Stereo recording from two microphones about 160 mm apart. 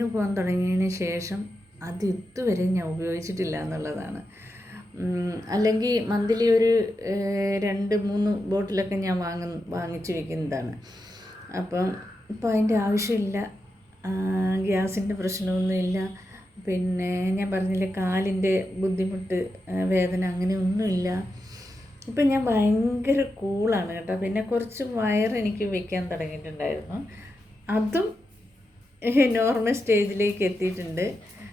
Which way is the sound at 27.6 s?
10° right (ahead or behind).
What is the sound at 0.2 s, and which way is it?
Speech, 15° right (ahead or behind).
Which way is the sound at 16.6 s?
15° right (ahead or behind).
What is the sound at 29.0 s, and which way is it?
A woman's voice, 15° right (ahead or behind).